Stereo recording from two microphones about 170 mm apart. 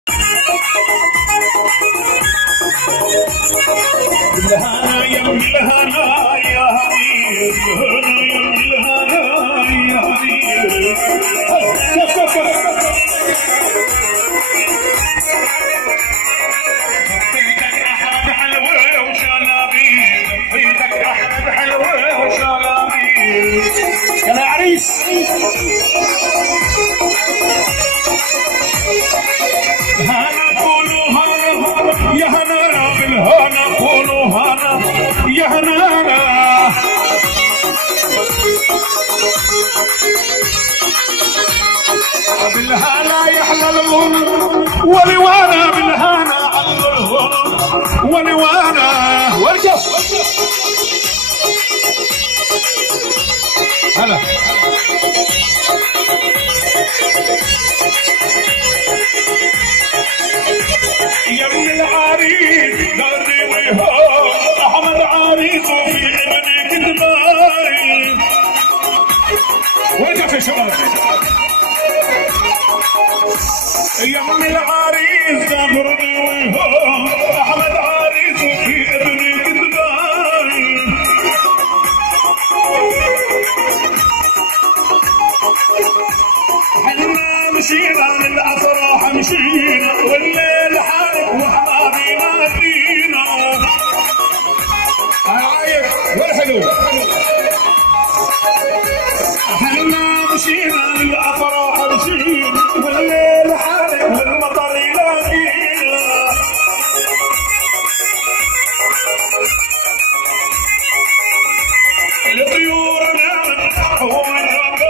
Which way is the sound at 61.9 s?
40° right (ahead or behind).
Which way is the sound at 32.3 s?
50° right (ahead or behind).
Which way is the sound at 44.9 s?
15° right (ahead or behind).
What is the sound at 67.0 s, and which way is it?
Music, 60° right (ahead or behind).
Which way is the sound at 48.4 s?
15° right (ahead or behind).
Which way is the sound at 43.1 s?
25° right (ahead or behind).